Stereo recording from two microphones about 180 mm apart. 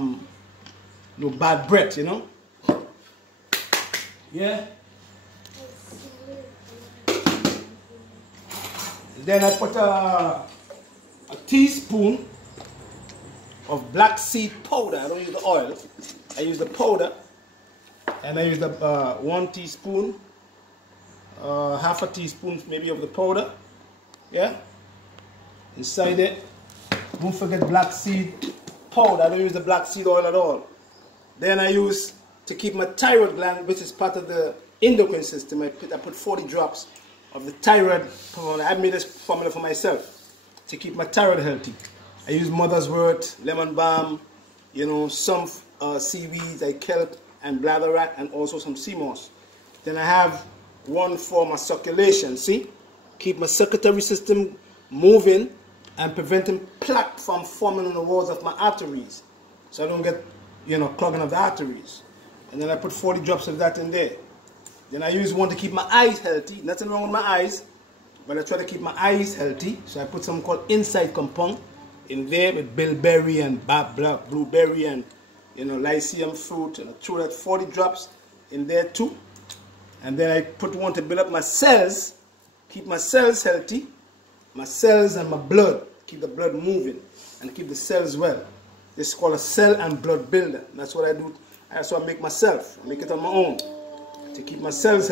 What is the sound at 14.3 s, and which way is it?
Speech, 30° left (ahead or behind).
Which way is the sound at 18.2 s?
25° left (ahead or behind).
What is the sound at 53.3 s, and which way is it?
Speech, 40° left (ahead or behind).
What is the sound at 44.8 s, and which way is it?
Speech, 20° left (ahead or behind).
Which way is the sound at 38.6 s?
25° left (ahead or behind).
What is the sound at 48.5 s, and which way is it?
Speech, 20° left (ahead or behind).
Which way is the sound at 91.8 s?
15° left (ahead or behind).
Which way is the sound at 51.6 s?
20° left (ahead or behind).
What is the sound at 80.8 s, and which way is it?
Speech, 15° left (ahead or behind).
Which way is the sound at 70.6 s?
25° left (ahead or behind).